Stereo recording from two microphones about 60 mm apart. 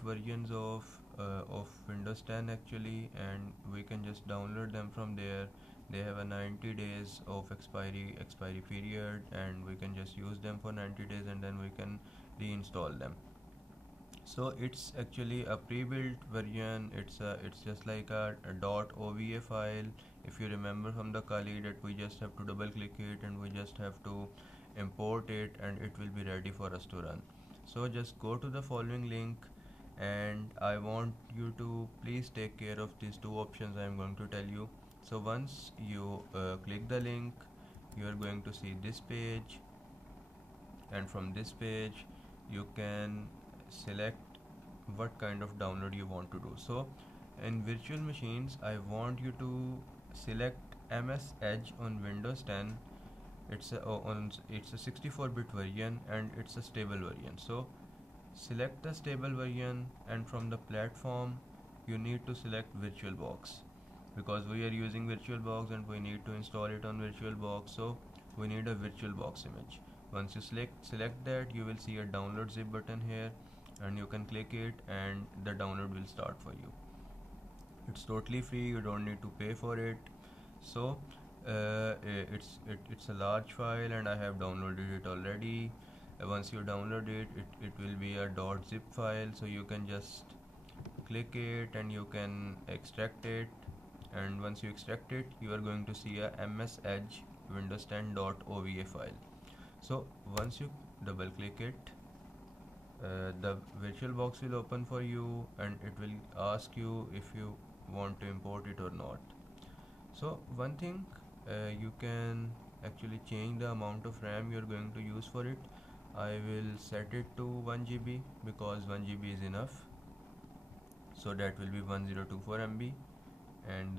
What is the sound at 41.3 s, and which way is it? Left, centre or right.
Speech, centre.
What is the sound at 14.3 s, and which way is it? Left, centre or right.
Speech, centre.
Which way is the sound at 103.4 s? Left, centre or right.
Centre.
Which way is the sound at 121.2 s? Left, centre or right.
Centre.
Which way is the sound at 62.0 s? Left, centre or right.
Centre.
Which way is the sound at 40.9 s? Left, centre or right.
Centre.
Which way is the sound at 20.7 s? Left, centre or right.
Centre.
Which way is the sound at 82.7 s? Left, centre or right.
Centre.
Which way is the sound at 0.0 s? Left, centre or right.
Centre.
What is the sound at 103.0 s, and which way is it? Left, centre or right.
Speech, right.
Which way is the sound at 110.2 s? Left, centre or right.
Centre.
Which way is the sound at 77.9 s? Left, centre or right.
Centre.